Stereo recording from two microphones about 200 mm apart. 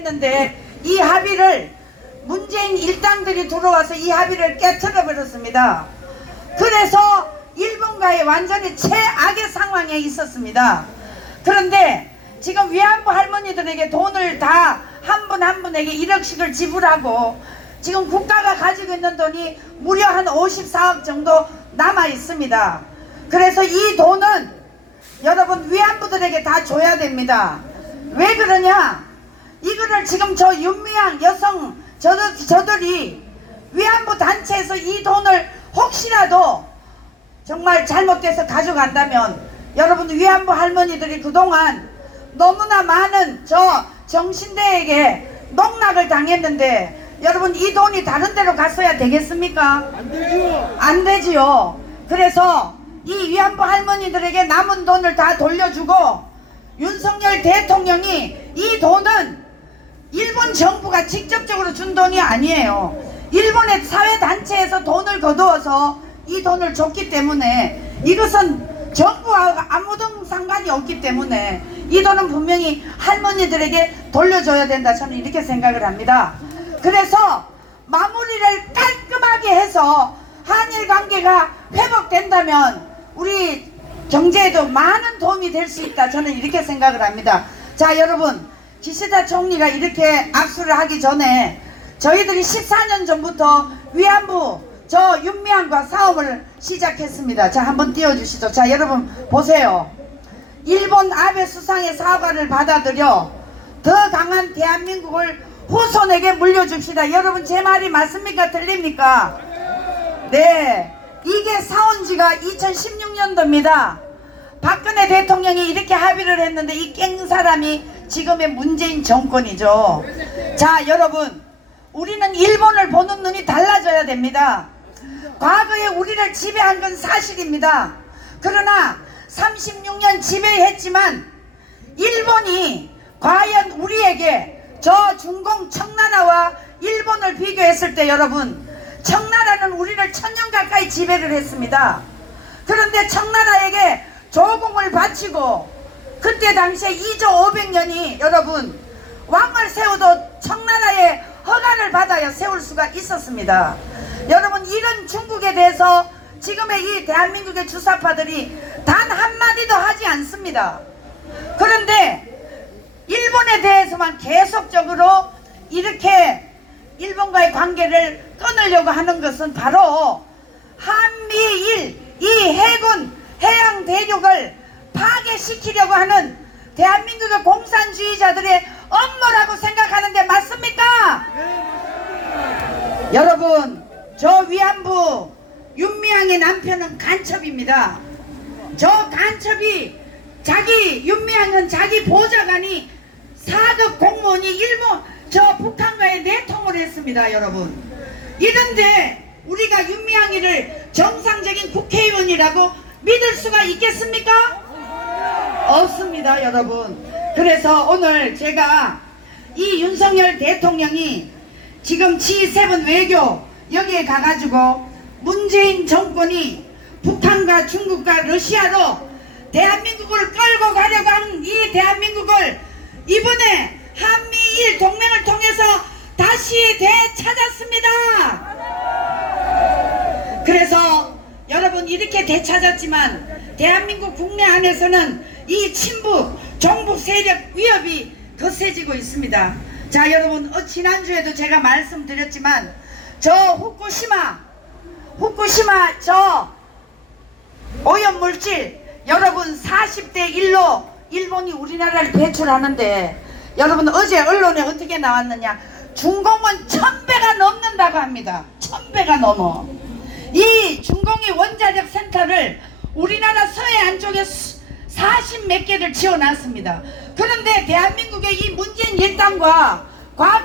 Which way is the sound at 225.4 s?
50° right (ahead or behind).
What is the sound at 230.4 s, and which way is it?
Music, 55° right (ahead or behind).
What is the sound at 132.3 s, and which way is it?
A woman's voice, 15° right (ahead or behind).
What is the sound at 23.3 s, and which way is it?
A woman's voice, 15° right (ahead or behind).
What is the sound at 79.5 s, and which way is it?
A woman's voice, 15° right (ahead or behind).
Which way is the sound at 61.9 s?
Centre (ahead or behind).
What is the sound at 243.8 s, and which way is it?
Speech, 30° right (ahead or behind).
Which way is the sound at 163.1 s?
10° left (ahead or behind).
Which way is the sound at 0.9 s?
20° right (ahead or behind).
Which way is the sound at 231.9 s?
50° right (ahead or behind).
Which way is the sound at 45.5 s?
15° right (ahead or behind).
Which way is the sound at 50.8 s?
15° right (ahead or behind).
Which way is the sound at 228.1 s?
45° right (ahead or behind).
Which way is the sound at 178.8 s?
10° right (ahead or behind).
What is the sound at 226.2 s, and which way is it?
A woman's voice, 35° right (ahead or behind).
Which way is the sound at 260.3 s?
10° right (ahead or behind).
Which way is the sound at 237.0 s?
50° right (ahead or behind).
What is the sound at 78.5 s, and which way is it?
Speech, 15° left (ahead or behind).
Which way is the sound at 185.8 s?
50° right (ahead or behind).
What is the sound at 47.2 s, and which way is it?
A man's voice, 15° right (ahead or behind).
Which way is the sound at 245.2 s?
15° right (ahead or behind).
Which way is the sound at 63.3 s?
10° right (ahead or behind).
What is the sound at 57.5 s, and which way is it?
A woman's voice, 25° left (ahead or behind).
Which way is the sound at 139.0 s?
15° right (ahead or behind).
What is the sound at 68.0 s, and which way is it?
A woman's voice, 15° right (ahead or behind).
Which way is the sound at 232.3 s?
45° right (ahead or behind).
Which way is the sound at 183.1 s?
30° right (ahead or behind).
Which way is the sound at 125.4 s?
15° right (ahead or behind).